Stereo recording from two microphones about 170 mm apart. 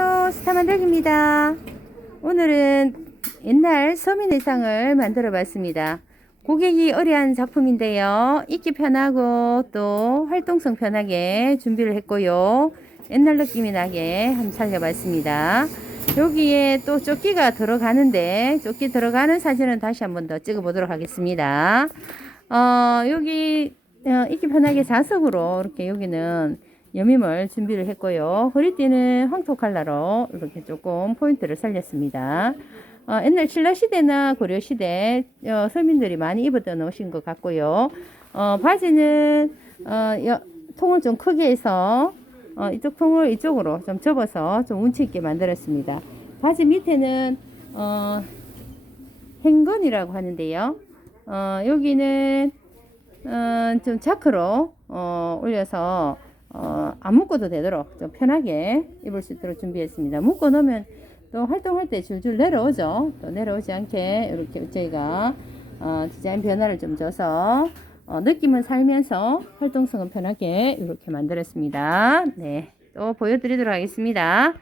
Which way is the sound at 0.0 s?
15° left (ahead or behind).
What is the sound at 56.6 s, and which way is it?
A woman's voice, 5° left (ahead or behind).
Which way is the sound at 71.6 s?
5° right (ahead or behind).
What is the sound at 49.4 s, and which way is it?
A woman's voice, 15° left (ahead or behind).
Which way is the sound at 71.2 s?
10° left (ahead or behind).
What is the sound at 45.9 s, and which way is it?
Speech, 30° left (ahead or behind).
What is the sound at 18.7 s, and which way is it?
A woman's voice, 10° left (ahead or behind).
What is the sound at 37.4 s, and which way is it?
A woman's voice, 5° left (ahead or behind).